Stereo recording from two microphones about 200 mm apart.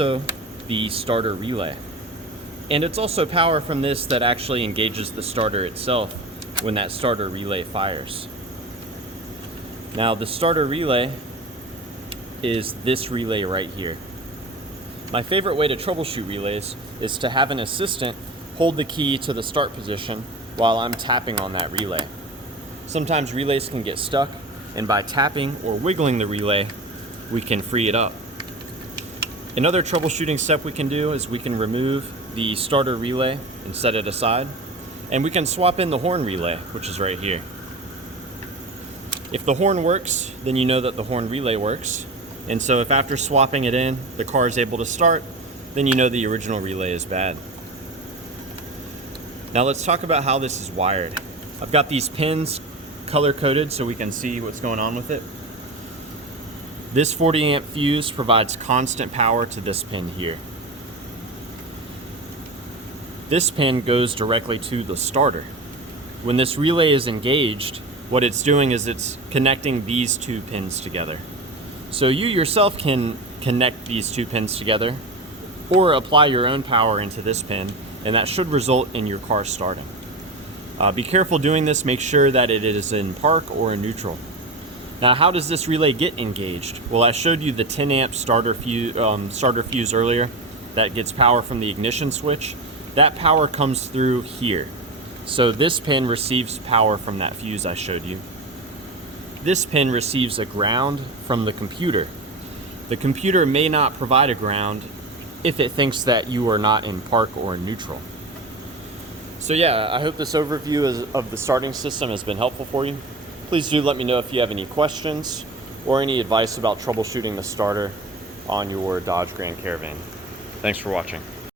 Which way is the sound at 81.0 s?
35° right (ahead or behind).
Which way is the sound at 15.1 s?
25° right (ahead or behind).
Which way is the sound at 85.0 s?
25° right (ahead or behind).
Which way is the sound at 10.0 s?
25° right (ahead or behind).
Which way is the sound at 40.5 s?
30° right (ahead or behind).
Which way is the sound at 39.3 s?
35° right (ahead or behind).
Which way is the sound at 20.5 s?
25° right (ahead or behind).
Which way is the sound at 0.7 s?
25° right (ahead or behind).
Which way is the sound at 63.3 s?
30° right (ahead or behind).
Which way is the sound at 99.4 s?
35° right (ahead or behind).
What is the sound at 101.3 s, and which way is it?
Speech, 25° right (ahead or behind).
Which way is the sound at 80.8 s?
30° right (ahead or behind).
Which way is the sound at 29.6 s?
35° right (ahead or behind).